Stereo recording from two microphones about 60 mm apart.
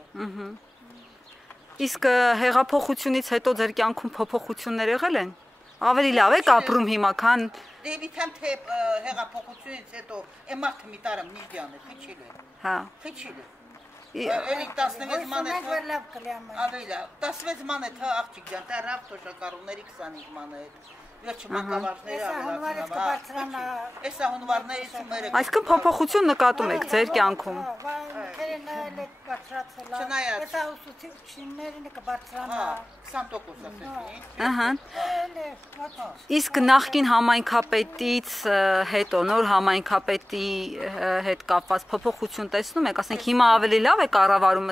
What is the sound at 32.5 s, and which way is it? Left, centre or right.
Speech, centre.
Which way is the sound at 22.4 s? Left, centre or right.
Centre.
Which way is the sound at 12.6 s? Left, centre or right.
Centre.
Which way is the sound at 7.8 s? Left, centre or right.
Centre.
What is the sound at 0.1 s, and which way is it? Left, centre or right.
Speech, centre.